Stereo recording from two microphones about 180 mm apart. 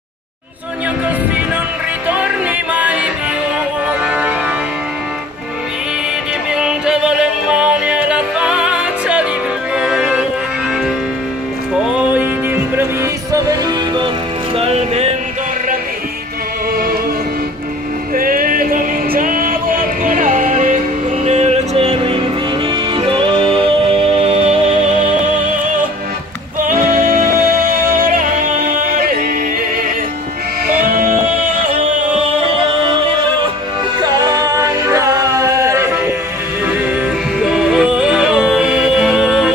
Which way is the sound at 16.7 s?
60° right (ahead or behind).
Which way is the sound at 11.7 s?
5° right (ahead or behind).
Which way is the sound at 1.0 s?
10° right (ahead or behind).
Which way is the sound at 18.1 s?
50° right (ahead or behind).